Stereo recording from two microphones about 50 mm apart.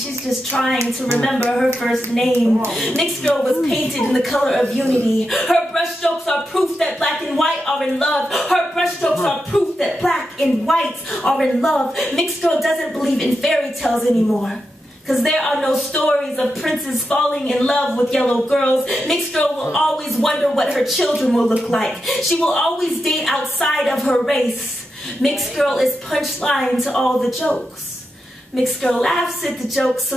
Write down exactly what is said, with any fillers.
She's just trying to remember her first name. Nick's girl was painted in the color of unity. Her brushstrokes are proof that black and white are in love. Her brushstrokes are proof that black and white are in love. Nick's girl doesn't believe in fairy tales anymore, because there are no stories of princes falling in love with yellow girls. Nick's girl will always wonder what her children will look like. She will always date outside of her race. Mixed girl is punchline to all the jokes. Mixed girl laughs at the jokes, so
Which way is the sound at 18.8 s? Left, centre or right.
Centre.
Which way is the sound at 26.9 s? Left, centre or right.
Centre.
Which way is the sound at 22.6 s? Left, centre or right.
Centre.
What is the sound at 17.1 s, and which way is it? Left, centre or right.
A woman's voice, centre.